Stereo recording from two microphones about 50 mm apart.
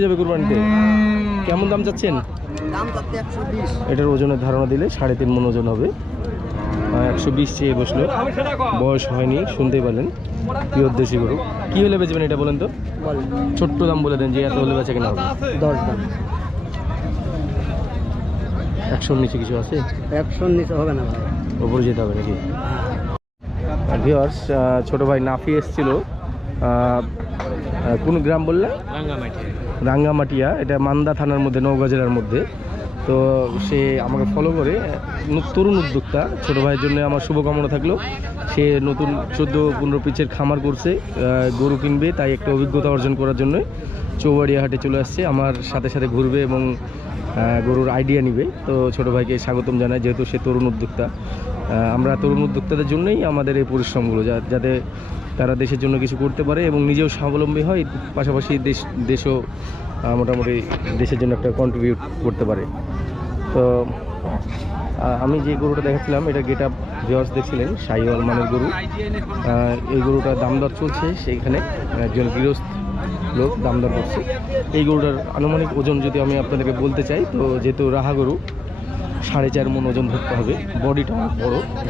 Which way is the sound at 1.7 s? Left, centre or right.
Right.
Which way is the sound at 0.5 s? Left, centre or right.
Centre.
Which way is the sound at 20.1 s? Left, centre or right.
Right.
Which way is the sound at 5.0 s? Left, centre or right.
Right.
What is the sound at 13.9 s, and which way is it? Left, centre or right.
A man's voice, right.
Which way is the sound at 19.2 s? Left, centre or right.
Left.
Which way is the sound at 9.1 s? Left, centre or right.
Right.